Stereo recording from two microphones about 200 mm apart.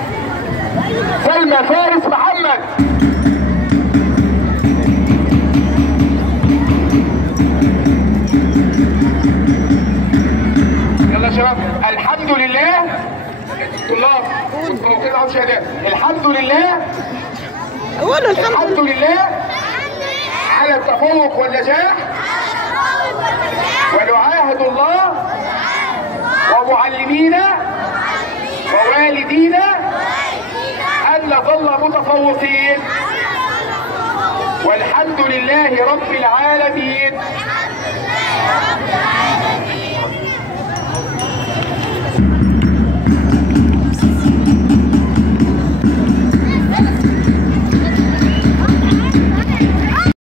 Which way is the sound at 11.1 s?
45° left (ahead or behind).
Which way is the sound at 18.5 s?
40° left (ahead or behind).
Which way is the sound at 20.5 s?
45° left (ahead or behind).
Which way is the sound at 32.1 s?
35° left (ahead or behind).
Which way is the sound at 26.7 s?
35° left (ahead or behind).